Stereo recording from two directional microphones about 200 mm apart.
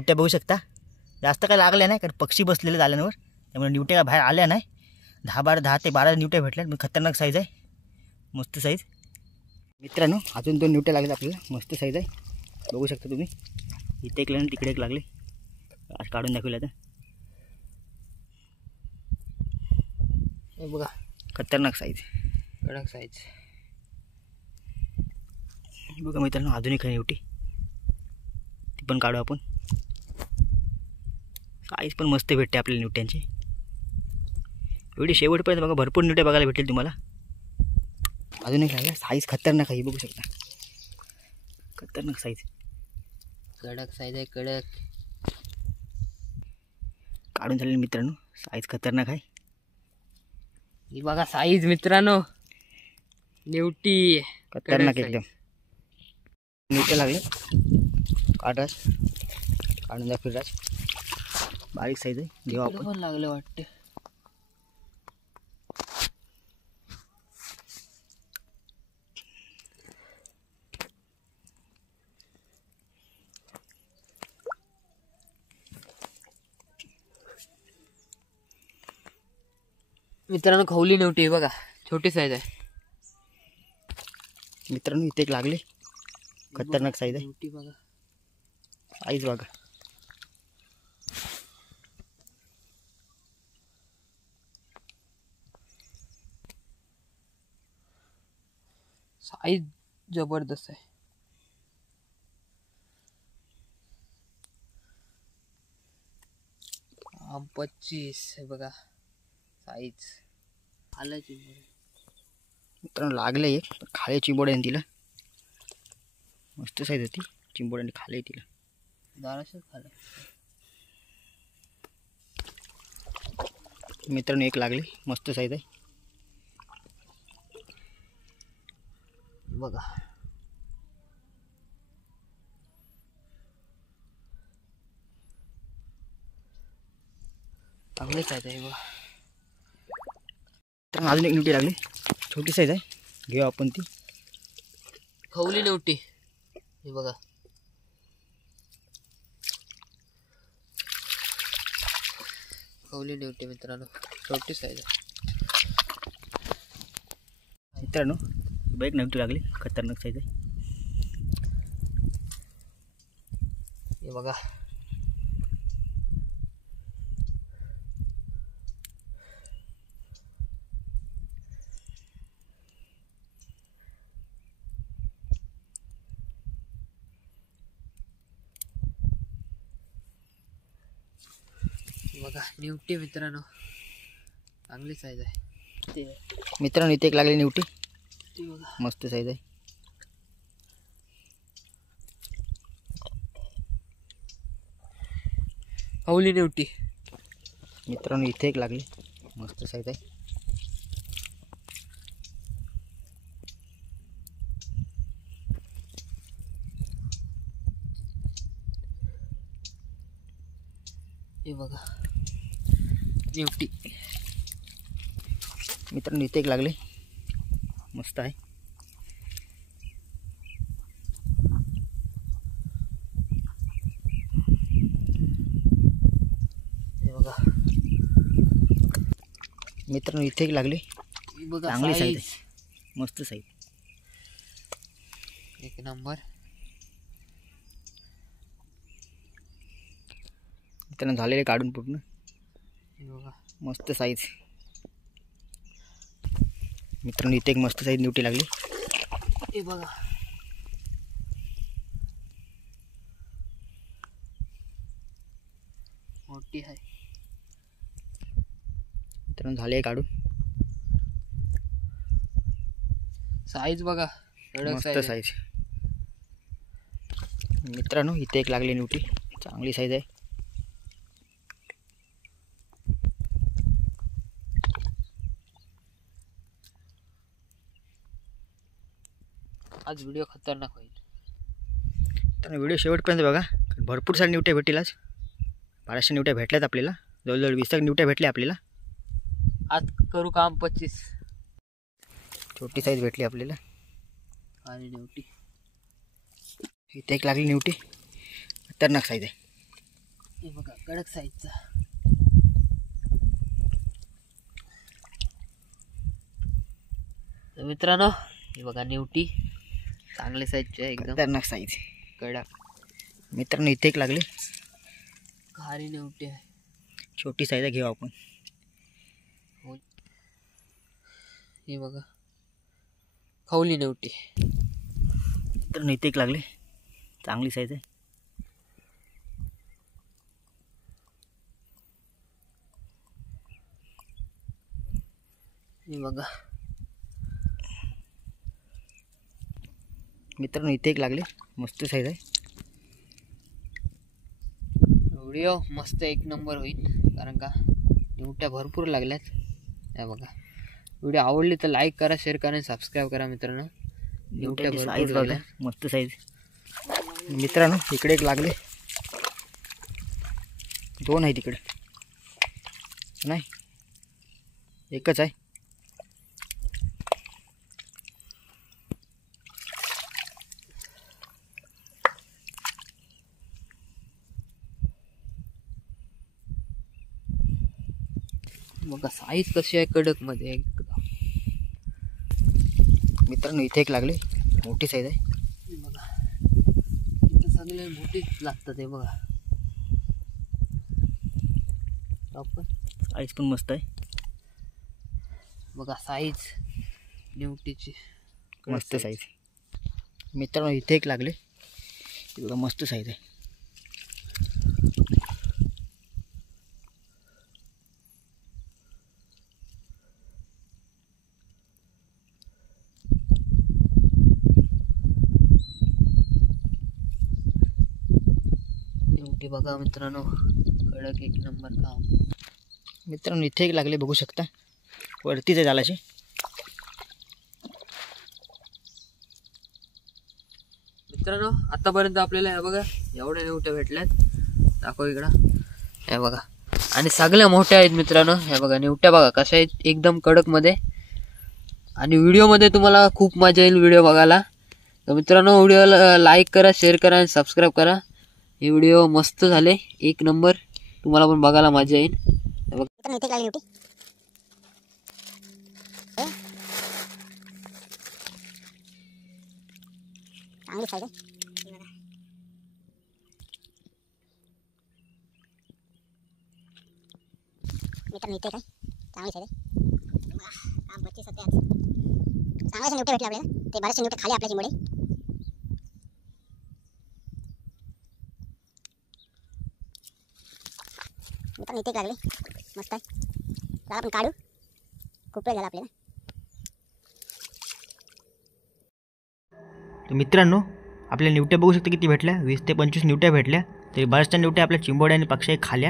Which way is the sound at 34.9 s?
5° right (ahead or behind).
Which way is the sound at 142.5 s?
20° right (ahead or behind).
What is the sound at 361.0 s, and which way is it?
Speech, 5° right (ahead or behind).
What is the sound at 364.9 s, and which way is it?
Speech, 10° right (ahead or behind).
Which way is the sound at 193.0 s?
25° left (ahead or behind).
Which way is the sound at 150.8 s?
5° left (ahead or behind).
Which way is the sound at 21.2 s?
10° right (ahead or behind).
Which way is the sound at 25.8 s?
Centre (ahead or behind).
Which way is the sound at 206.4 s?
Centre (ahead or behind).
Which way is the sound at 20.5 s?
10° left (ahead or behind).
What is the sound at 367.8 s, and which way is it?
Chewing, 10° left (ahead or behind).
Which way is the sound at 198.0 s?
5° right (ahead or behind).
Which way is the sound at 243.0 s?
15° right (ahead or behind).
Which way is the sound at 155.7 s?
10° left (ahead or behind).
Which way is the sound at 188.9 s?
10° right (ahead or behind).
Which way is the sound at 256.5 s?
35° right (ahead or behind).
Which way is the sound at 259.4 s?
5° right (ahead or behind).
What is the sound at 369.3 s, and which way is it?
Liquid, 10° left (ahead or behind).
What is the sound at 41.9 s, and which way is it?
Speech, 5° right (ahead or behind).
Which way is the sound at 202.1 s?
Centre (ahead or behind).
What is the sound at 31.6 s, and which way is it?
Speech, 10° right (ahead or behind).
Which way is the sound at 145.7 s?
15° right (ahead or behind).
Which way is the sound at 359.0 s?
15° left (ahead or behind).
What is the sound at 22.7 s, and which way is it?
Speech, 5° left (ahead or behind).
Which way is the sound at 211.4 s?
25° left (ahead or behind).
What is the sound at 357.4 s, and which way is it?
Speech, centre (ahead or behind).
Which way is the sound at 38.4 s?
5° right (ahead or behind).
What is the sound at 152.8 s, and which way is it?
Speech, 15° right (ahead or behind).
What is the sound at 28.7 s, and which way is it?
Speech, 10° right (ahead or behind).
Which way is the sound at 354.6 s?
50° right (ahead or behind).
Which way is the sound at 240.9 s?
5° right (ahead or behind).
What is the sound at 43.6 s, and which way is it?
Speech, 10° left (ahead or behind).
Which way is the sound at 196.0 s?
10° left (ahead or behind).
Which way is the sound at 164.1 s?
30° right (ahead or behind).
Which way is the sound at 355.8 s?
10° right (ahead or behind).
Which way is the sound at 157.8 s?
5° right (ahead or behind).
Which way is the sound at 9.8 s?
5° right (ahead or behind).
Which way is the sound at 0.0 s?
20° left (ahead or behind).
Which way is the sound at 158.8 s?
5° right (ahead or behind).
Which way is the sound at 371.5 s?
5° left (ahead or behind).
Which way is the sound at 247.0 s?
Centre (ahead or behind).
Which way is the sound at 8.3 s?
10° left (ahead or behind).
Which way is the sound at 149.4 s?
15° right (ahead or behind).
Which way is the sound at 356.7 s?
10° left (ahead or behind).